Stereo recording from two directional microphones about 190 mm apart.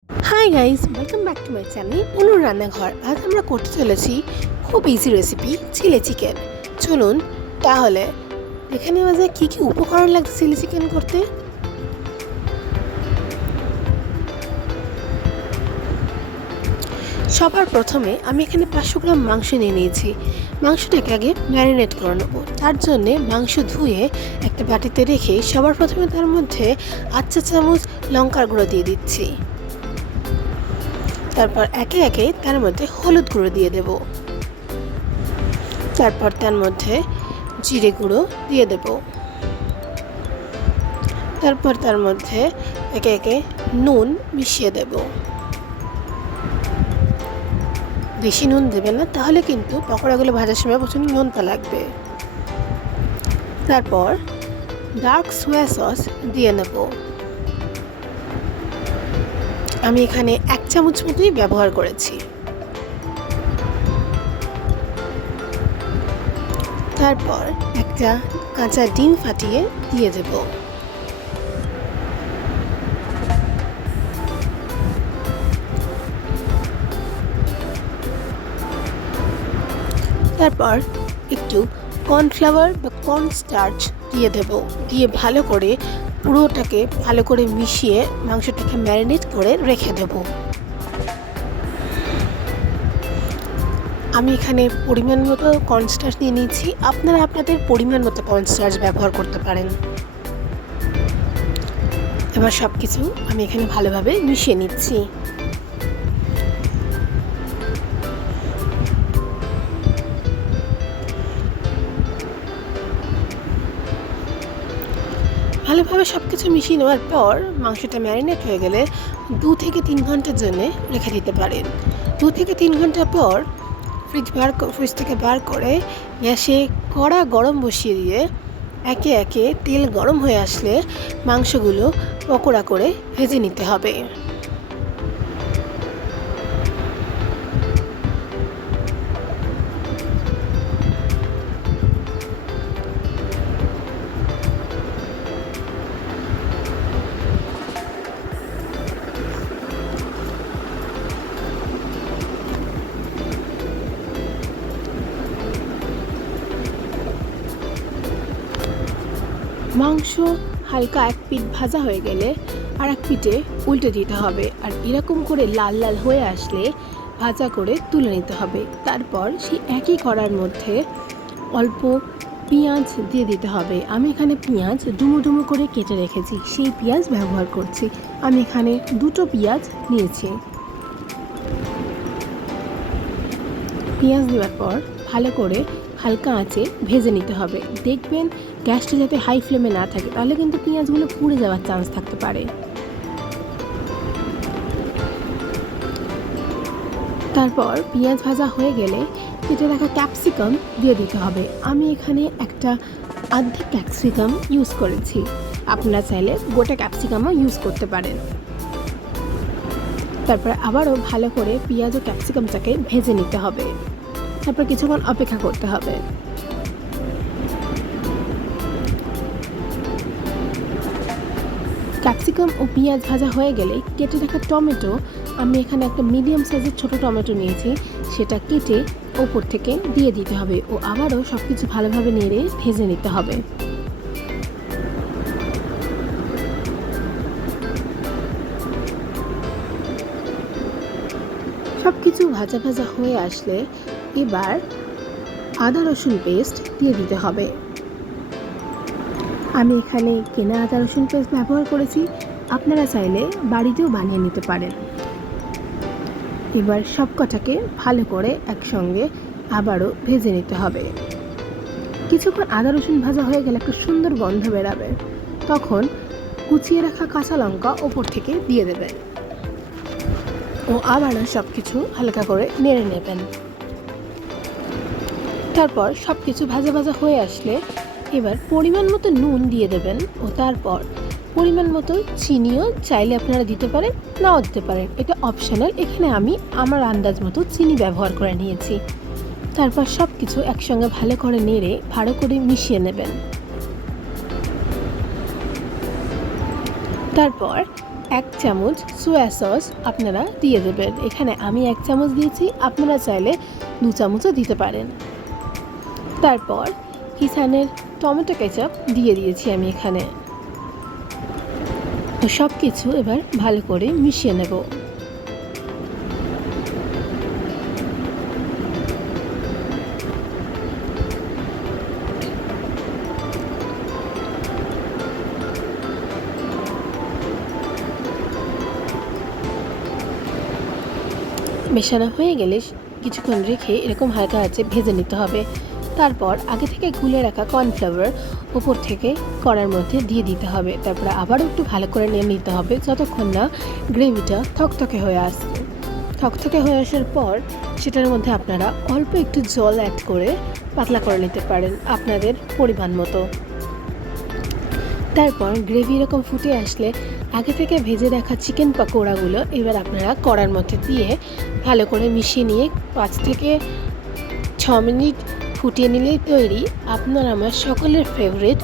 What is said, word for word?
Hi guys, welcome back to my channel অনুর রান্নাঘর। আজ আমরা করতে চলেছি খুব ইজি রেসিপি চিলি চিকেন। চলুন তাহলে এখানে বাজে কী কী উপকরণ লাগছে চিলি চিকেন করতে। সবার প্রথমে আমি এখানে পাঁচশো গ্রাম মাংস নিয়ে নিয়েছি। মাংসটাকে আগে ম্যারিনেট করে নেবো। তার জন্যে মাংস ধুয়ে একটা বাটিতে রেখে সবার প্রথমে তার মধ্যে আধ চা চামচ লঙ্কার গুঁড়ো দিয়ে দিচ্ছি। তারপর একে একে তার মধ্যে হলুদ গুঁড়ো দিয়ে দেব। তারপর তার মধ্যে জিরে গুঁড়ো দিয়ে দেব। তারপর তার মধ্যে একে একে নুন মিশিয়ে দেব। বেশি নুন দেবেন না, তাহলে কিন্তু পকোড়াগুলো ভাজার সময় প্রচুর নোনতা লাগবে। তারপর ডার্ক সোয়া সস দিয়ে নেব। আমি এখানে এক চামচ মতোই ব্যবহার করেছি। তারপর একটা কাঁচা ডিম ফাটিয়ে দিয়ে দেব। তারপর একটু কর্নফ্লাওয়ার বা কর্নস্টার্চ দিয়ে দেব। দিয়ে ভালো করে পুরোটাকে ভালো করে মিশিয়ে মাংসটাকে ম্যারিনেট করে রেখে দেব। আমি এখানে পরিমাণ মতো কর্নস্টার্চ নিয়ে নিয়েছি। আপনারা আপনাদের পরিমাণ মতো কর্নস্টার্চ ব্যবহার করতে পারেন। এবার সব কিছু আমি এখানে ভালোভাবে মিশিয়ে নিচ্ছি। ভালোভাবে সব কিছু মিশিয়ে নেওয়ার পর মাংসটা ম্যারিনেট হয়ে গেলে দু থেকে তিন ঘন্টার জন্য রেখে দিতে পারেন। দু থেকে তিন ঘন্টা পর ফ্রিজ বার ফ্রিজ থেকে বার করে গ্যাসে কড়া গরম বসিয়ে দিয়ে একে একে তেল গরম হয়ে আসলে মাংসগুলো পকোড়া করে ভেজে নিতে হবে। মাংস হালকা এক পিঠ ভাজা হয়ে গেলে আর এক পিঠে উল্টে দিতে হবে। আর এরকম করে লাল লাল হয়ে আসলে ভাজা করে তুলে নিতে হবে। তারপর সেই একই কড়ার মধ্যে অল্প পেঁয়াজ দিয়ে দিতে হবে। আমি এখানে পেঁয়াজ ডুমো ডুমো করে কেটে রেখেছি, সেই পেঁয়াজ ব্যবহার করছি। আমি এখানে দুটো পেঁয়াজ নিয়েছি। পেঁয়াজ দেওয়ার পর ভালো করে হালকা আঁচে ভেজে নিতে হবে। দেখবেন গ্যাসটা যাতে হাই ফ্লেমে না থাকে, তাহলে কিন্তু পেঁয়াজগুলো পুড়ে যাওয়ার চান্স থাকতে পারে। তারপর পেঁয়াজ ভাজা হয়ে গেলে কেটে রাখা ক্যাপসিকাম দিয়ে দিতে হবে। আমি এখানে একটা অর্ধেক ক্যাপসিকাম ইউজ করেছি, আপনারা চাইলে গোটা ক্যাপসিকামও ইউজ করতে পারেন। তারপর আবারও ভালো করে পেঁয়াজ ও ক্যাপসিকামটাকে ভেজে নিতে হবে, তারপর কিছুক্ষণ অপেক্ষা করতে হবে। ক্যাপসিকাম ও পেঁয়াজ ভাজা হয়ে গেলে কেটে রাখা টমেটো, আমি এখানে একটা মিডিয়াম সাইজের ছোট টমেটো নিয়েছি, সেটা কেটে ওপর থেকে দিয়ে দিতে হবে ও আবারও সব কিছু ভালোভাবে নেড়ে ভেজে নিতে হবে। সব কিছু ভাজা ভাজা হয়ে আসলে এবার আদা রসুন পেস্ট দিয়ে দিতে হবে। আমি এখানে কেনা আদা রসুন পেস্ট ব্যবহার করেছি, আপনারা চাইলে বাড়িতেও বানিয়ে নিতে পারেন। এবার সব কটাকে ভালো করে একসঙ্গে আবারও ভেজে নিতে হবে। কিছুক্ষণ আদা রসুন ভাজা হয়ে গেলে একটা সুন্দর গন্ধ বেরাবে, তখন কুচিয়ে রাখা কাঁচা লঙ্কা ওপর থেকে দিয়ে দেবেন ও আবারও সব কিছু হালকা করে নেড়ে নেবেন। তারপর সব কিছু ভাজা ভাজা হয়ে আসলে এবার পরিমাণ মতো নুন দিয়ে দেবেন ও তারপর পরিমাণ মতো চিনিও চাইলে আপনারা দিতে পারেন, নাও দিতে পারেন, এটা অপশনাল। এখানে আমি আমার আন্দাজ মতো চিনি ব্যবহার করে নিয়েছি। তারপর সব কিছু একসঙ্গে ভালো করে নেড়ে ভালো করে মিশিয়ে নেবেন। তারপর এক চামচ সোয়া সস আপনারা দিয়ে দেবেন। এখানে আমি এক চামচ দিয়েছি, আপনারা চাইলে দু চামচও দিতে পারেন। তারপর কিষানের টমেটো কেচাপ দিয়ে দিয়েছি আমি এখানে। সব কিছু এবার ভালো করে মিশিয়ে নেব। মেশানো হয়ে গেলে কিছুক্ষণ রেখে এরকম হালকা আঁচে ভেজে নিতে হবে। তারপর আগে থেকে গুলে রাখা কর্নফ্লাওয়ার ওপর থেকে কড়ার মধ্যে দিয়ে দিতে হবে। তারপরে আবারও একটু ভালো করে নিয়ে নিতে হবে যতক্ষণ না গ্রেভিটা থকথকে হয়ে আসছে। থকথকে হয়ে আসার পর সেটার মধ্যে আপনারা অল্প একটু জল অ্যাড করে পাতলা করে নিতে পারেন আপনাদের পরিমাণ মতো। তারপর গ্রেভি এরকম ফুটে আসলে আগে থেকে ভেজে রাখা চিকেন পকোড়াগুলো এবার আপনারা কড়ার মধ্যে দিয়ে ভালো করে মিশিয়ে নিয়ে পাঁচ থেকে ছ মিনিট ফুটিয়ে নিলেই তৈরি আপনার আমার সকলের ফেভারিট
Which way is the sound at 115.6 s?
30° right (ahead or behind).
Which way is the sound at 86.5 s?
45° right (ahead or behind).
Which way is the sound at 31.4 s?
45° right (ahead or behind).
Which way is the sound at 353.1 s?
40° right (ahead or behind).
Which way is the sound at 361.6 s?
30° right (ahead or behind).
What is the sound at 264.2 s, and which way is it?
Speech, centre (ahead or behind).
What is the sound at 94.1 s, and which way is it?
Speech, 45° right (ahead or behind).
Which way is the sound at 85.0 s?
45° right (ahead or behind).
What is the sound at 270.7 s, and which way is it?
Speech, 25° right (ahead or behind).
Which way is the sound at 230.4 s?
25° right (ahead or behind).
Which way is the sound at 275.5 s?
25° right (ahead or behind).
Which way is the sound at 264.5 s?
10° right (ahead or behind).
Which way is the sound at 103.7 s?
30° right (ahead or behind).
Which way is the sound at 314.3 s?
Centre (ahead or behind).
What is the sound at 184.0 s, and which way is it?
Speech, 20° right (ahead or behind).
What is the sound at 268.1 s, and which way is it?
A woman's voice, 40° right (ahead or behind).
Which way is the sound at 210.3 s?
25° right (ahead or behind).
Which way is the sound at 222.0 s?
20° right (ahead or behind).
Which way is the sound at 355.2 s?
35° right (ahead or behind).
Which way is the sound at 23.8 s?
45° right (ahead or behind).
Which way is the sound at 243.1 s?
20° right (ahead or behind).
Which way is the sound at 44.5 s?
45° right (ahead or behind).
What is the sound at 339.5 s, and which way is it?
Speech, 25° right (ahead or behind).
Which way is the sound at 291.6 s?
30° right (ahead or behind).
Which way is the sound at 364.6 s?
35° right (ahead or behind).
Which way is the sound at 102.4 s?
45° right (ahead or behind).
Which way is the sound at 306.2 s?
30° right (ahead or behind).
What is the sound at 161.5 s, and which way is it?
Speech, 35° right (ahead or behind).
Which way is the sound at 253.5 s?
10° right (ahead or behind).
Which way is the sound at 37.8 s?
45° right (ahead or behind).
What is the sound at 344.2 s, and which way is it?
Speech, 25° right (ahead or behind).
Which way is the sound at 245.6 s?
15° right (ahead or behind).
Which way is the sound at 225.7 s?
20° right (ahead or behind).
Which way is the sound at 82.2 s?
45° right (ahead or behind).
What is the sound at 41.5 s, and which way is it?
Speech, 45° right (ahead or behind).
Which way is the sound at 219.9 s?
Centre (ahead or behind).